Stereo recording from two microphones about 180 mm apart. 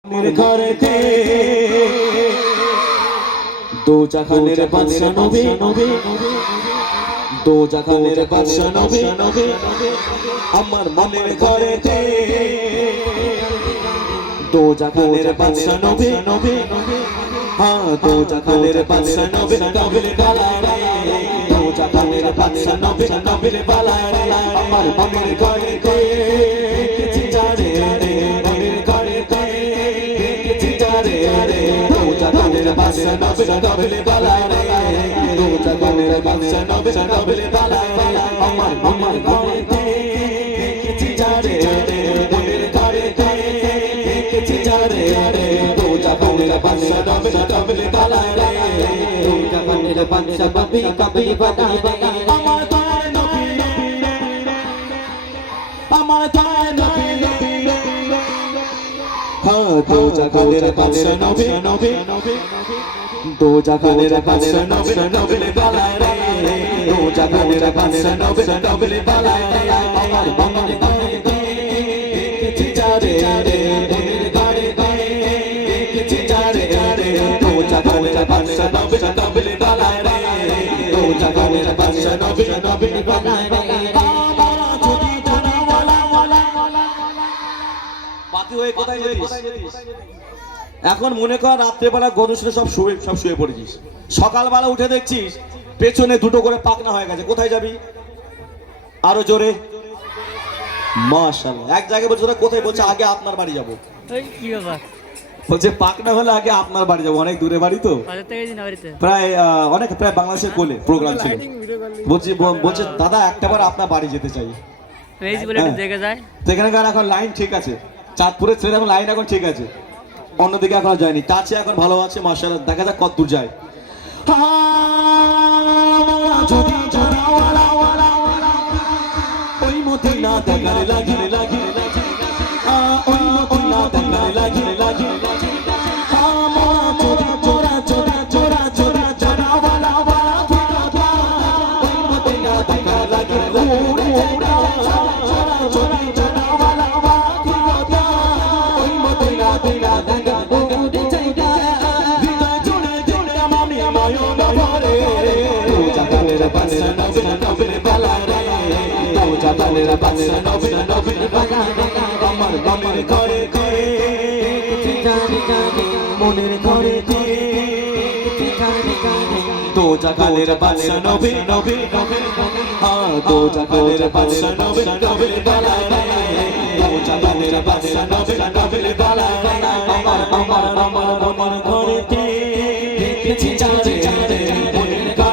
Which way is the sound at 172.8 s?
50° left (ahead or behind).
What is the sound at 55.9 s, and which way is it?
Music, 50° left (ahead or behind).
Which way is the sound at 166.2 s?
50° left (ahead or behind).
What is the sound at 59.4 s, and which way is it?
Music, 55° left (ahead or behind).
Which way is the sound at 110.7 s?
55° left (ahead or behind).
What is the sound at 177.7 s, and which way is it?
Music, 50° left (ahead or behind).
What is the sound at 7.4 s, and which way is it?
A man's voice, 50° left (ahead or behind).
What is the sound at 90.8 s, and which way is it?
A man's voice, 50° left (ahead or behind).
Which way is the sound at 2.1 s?
50° left (ahead or behind).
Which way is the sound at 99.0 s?
50° left (ahead or behind).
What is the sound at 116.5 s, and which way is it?
A man's voice, 50° left (ahead or behind).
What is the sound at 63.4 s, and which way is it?
Music, 50° left (ahead or behind).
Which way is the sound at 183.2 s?
50° left (ahead or behind).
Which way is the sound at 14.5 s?
50° left (ahead or behind).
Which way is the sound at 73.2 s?
45° left (ahead or behind).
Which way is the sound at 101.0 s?
50° left (ahead or behind).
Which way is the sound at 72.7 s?
50° left (ahead or behind).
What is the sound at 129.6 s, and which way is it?
Music, 45° left (ahead or behind).